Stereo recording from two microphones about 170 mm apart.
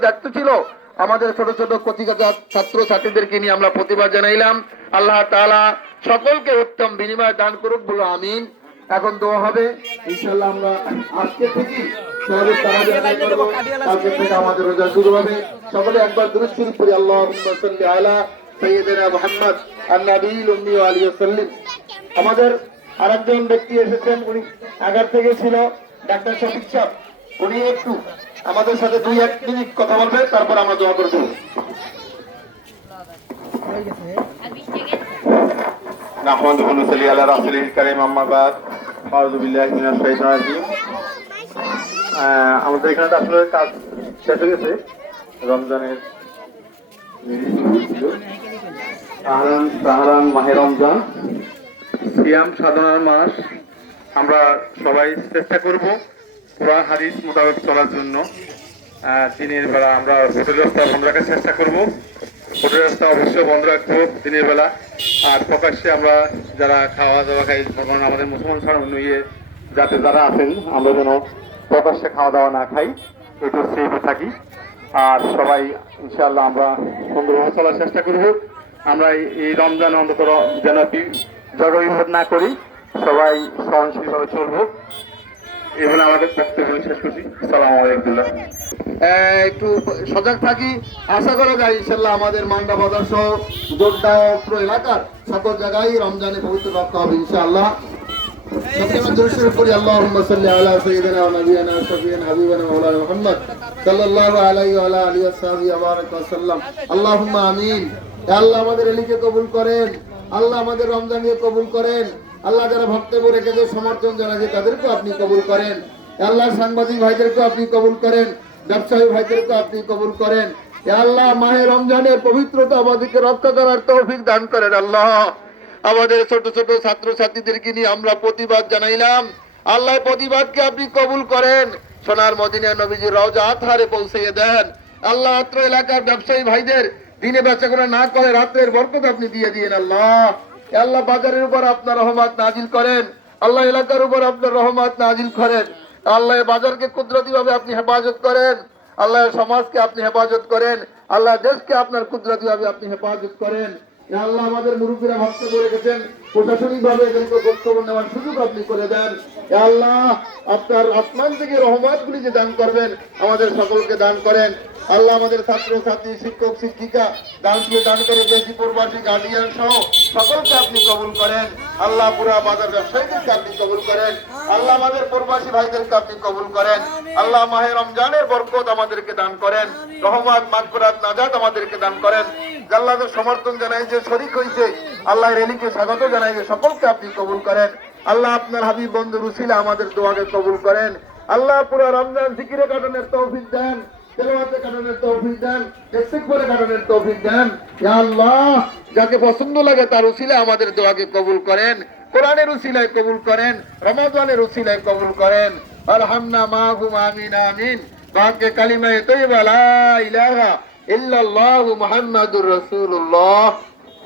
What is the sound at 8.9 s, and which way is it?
Speech, 5° left (ahead or behind).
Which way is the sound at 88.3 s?
55° left (ahead or behind).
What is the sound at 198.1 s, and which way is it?
Speech, 40° left (ahead or behind).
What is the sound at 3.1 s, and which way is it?
A man's voice, 55° left (ahead or behind).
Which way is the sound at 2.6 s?
65° left (ahead or behind).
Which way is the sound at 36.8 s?
25° right (ahead or behind).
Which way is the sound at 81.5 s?
25° right (ahead or behind).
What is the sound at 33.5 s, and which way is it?
Speech, 45° right (ahead or behind).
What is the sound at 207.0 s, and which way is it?
A man's voice, 90° left.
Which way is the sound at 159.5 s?
50° right (ahead or behind).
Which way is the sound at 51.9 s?
90° left.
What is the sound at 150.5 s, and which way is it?
A man's voice, 15° right (ahead or behind).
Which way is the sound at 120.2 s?
50° right (ahead or behind).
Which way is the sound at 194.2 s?
45° left (ahead or behind).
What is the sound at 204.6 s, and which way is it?
A man's voice, 45° left (ahead or behind).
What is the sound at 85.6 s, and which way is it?
A man's voice, 70° left (ahead or behind).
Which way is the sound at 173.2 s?
50° right (ahead or behind).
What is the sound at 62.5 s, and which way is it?
Speech, 75° left (ahead or behind).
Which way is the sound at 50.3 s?
30° left (ahead or behind).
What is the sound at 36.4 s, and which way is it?
Speech, 50° right (ahead or behind).